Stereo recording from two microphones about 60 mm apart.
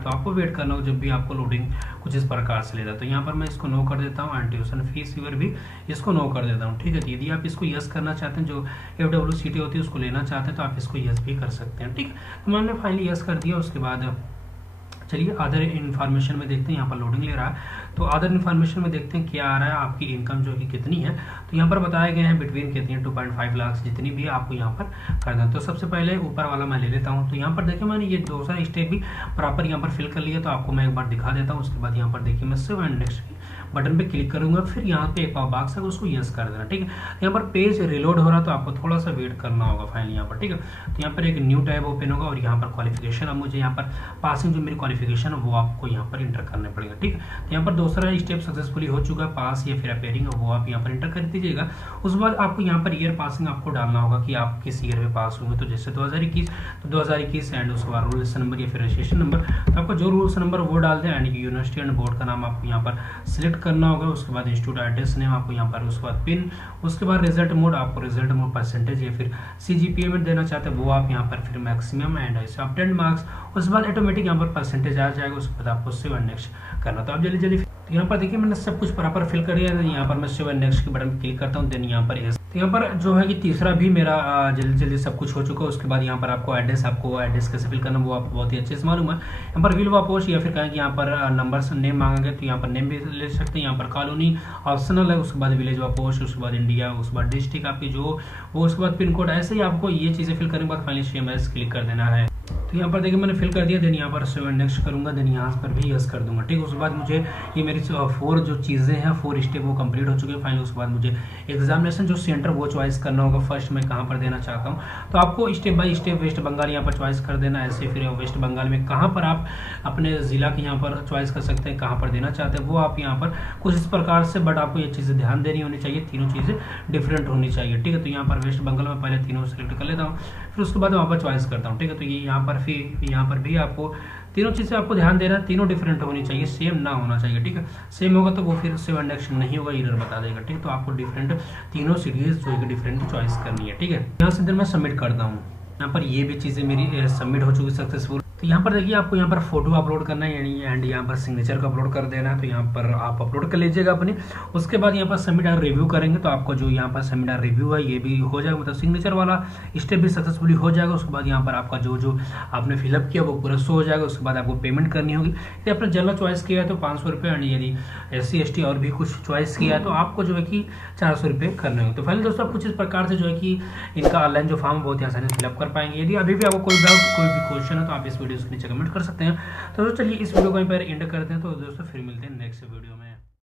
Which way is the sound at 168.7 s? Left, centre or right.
Right.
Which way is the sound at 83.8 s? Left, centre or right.
Right.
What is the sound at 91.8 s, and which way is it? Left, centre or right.
Speech, right.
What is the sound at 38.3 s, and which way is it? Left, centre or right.
Speech, right.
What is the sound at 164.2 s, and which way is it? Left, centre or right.
Speech, right.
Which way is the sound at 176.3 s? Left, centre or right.
Centre.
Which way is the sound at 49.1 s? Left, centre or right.
Right.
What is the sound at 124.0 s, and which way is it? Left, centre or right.
Speech, centre.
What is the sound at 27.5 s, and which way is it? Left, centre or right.
Speech, centre.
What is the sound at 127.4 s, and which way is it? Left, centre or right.
Speech, right.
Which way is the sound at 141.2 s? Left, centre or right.
Right.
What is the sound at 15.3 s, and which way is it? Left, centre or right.
Speech, centre.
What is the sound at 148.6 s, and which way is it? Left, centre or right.
Speech, right.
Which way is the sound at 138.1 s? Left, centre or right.
Right.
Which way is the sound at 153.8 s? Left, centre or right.
Right.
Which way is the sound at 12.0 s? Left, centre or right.
Right.